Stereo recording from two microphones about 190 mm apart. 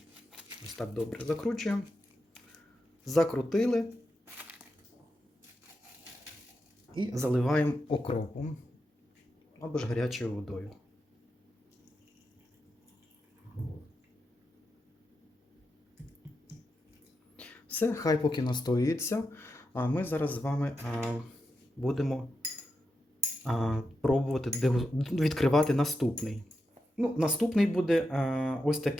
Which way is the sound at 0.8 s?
Centre (ahead or behind).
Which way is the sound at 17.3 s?
5° left (ahead or behind).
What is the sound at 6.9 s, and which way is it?
Speech, 20° right (ahead or behind).